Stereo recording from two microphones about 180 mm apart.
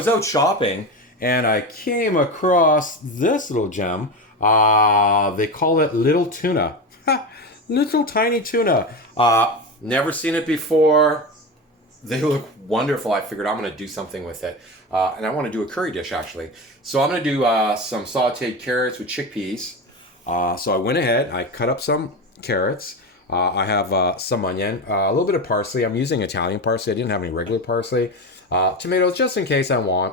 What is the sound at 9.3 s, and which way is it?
Speech, 10° left (ahead or behind).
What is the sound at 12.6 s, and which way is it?
Speech, centre (ahead or behind).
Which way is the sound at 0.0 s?
15° left (ahead or behind).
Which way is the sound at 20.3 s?
50° left (ahead or behind).